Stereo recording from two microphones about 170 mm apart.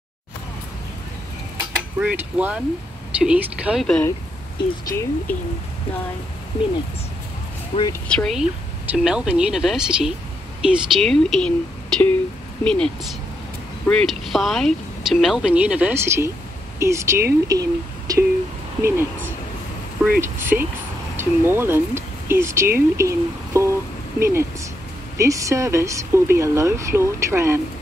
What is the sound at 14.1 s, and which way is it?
Speech, centre (ahead or behind).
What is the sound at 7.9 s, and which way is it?
Speech, 5° left (ahead or behind).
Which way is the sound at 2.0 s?
10° right (ahead or behind).